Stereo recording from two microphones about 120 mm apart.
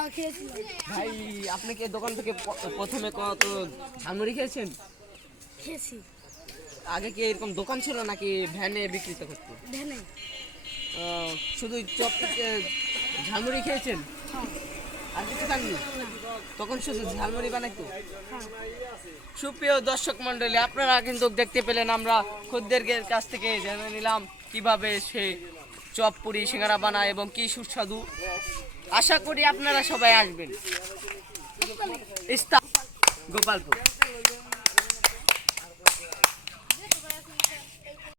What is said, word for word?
ভাই আপনি কি দোকান থেকে প্রথমে কত ঝালমুড়ি খেয়েছেন? খেয়েছি। আগে কি এরকম দোকান ছিল নাকি ভ্যানে বিক্রি করতো? ভ্যানে। শুধু চপ ঝালমুড়ি খেয়েছেন? হ্যাঁ। আর কিছু খাননি? তখন শুধু ঝালমুড়ি বানাইতো? হ্যাঁ। সুপ্রিয় দর্শক মন্ডলী, আপনারা কিন্তু দেখতে পেলেন আমরা খদ্দেরদের কাছ থেকে জেনে নিলাম কিভাবে সে চপ পুরি সিঙ্গারা বানায় এবং কি সুস্বাদু। আশা করি আপনারা সবাই আসবেন। গোপালপুর।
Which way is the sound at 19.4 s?
Centre (ahead or behind).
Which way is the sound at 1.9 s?
20° left (ahead or behind).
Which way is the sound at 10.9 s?
Centre (ahead or behind).